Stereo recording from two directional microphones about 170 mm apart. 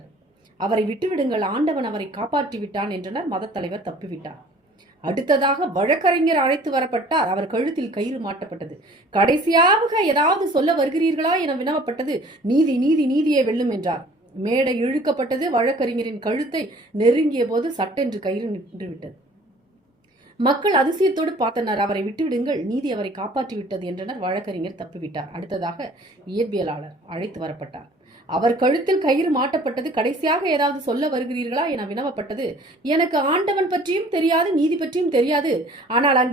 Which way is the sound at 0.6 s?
25° right (ahead or behind).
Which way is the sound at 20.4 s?
25° right (ahead or behind).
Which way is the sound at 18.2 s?
25° right (ahead or behind).